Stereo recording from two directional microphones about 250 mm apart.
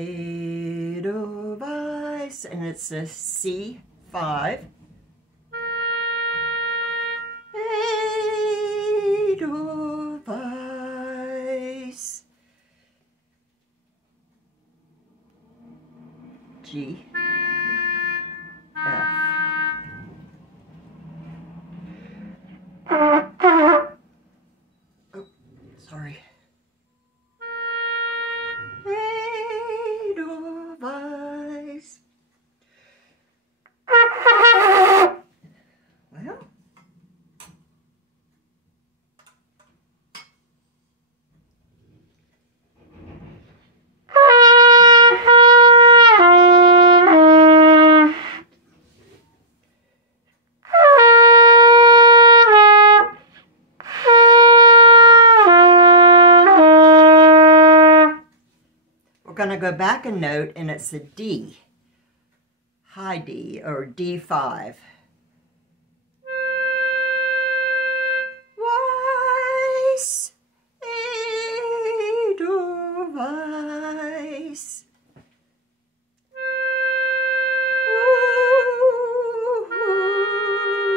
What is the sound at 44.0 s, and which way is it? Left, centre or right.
Shofar, centre.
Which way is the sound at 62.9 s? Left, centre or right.
Centre.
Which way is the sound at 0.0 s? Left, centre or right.
Centre.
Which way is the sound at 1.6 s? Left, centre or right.
Centre.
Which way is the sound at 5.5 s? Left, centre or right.
Right.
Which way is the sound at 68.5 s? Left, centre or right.
Centre.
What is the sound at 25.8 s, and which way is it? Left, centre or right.
Whispering, centre.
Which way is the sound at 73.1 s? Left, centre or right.
Centre.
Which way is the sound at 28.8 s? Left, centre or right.
Centre.